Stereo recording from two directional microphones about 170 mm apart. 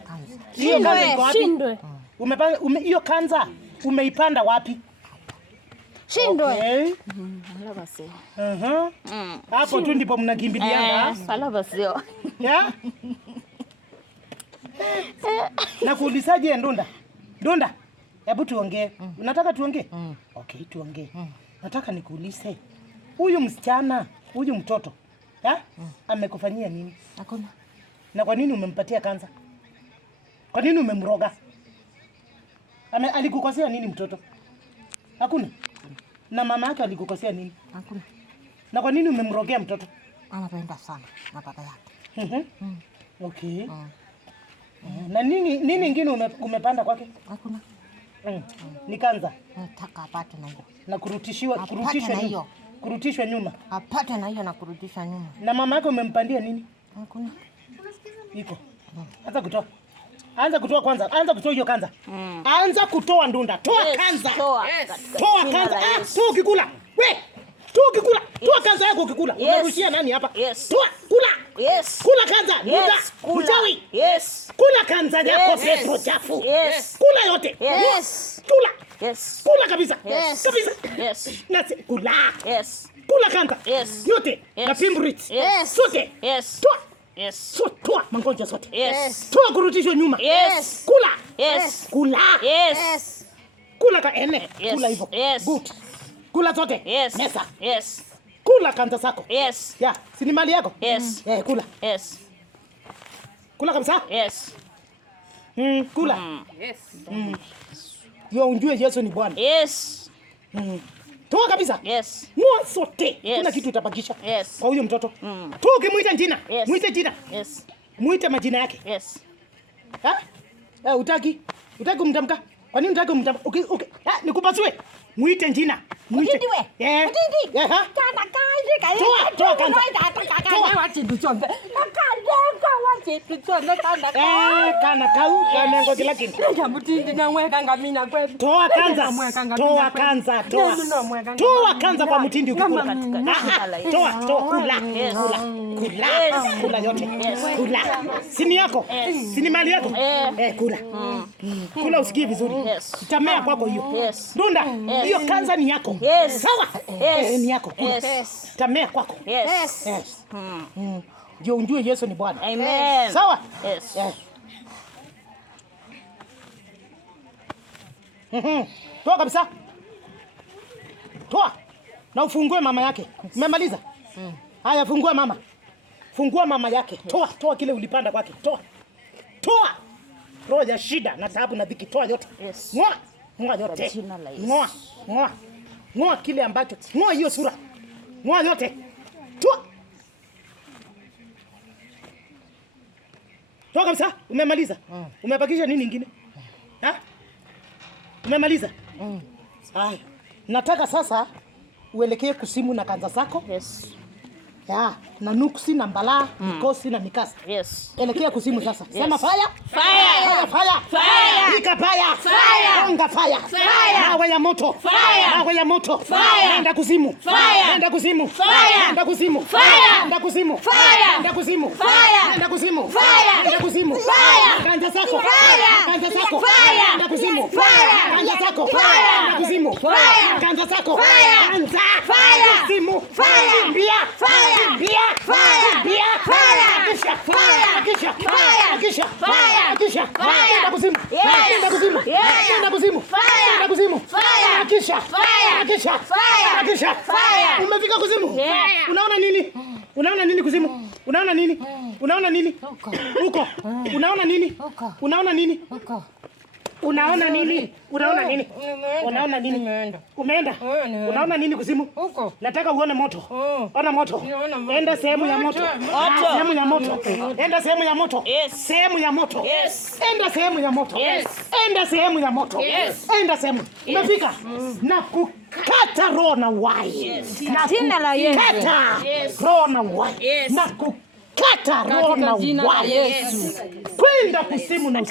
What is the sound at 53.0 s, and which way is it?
A man's voice, 40° right (ahead or behind).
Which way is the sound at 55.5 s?
40° right (ahead or behind).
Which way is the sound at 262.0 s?
25° right (ahead or behind).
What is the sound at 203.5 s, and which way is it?
Speech, 20° right (ahead or behind).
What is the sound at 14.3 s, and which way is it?
Power windows, 45° right (ahead or behind).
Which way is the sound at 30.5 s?
50° right (ahead or behind).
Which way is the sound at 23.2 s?
40° right (ahead or behind).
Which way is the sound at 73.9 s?
15° right (ahead or behind).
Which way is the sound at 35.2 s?
50° right (ahead or behind).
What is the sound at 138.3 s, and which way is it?
Speech, 40° right (ahead or behind).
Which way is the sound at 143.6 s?
15° right (ahead or behind).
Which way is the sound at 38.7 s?
45° right (ahead or behind).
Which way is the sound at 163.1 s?
30° right (ahead or behind).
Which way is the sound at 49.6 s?
25° right (ahead or behind).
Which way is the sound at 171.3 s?
35° right (ahead or behind).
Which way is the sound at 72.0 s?
35° right (ahead or behind).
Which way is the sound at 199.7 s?
45° right (ahead or behind).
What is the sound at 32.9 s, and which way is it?
A man's voice, 50° right (ahead or behind).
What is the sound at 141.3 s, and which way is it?
Speech, 45° right (ahead or behind).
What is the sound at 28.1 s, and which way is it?
A man's voice, 45° right (ahead or behind).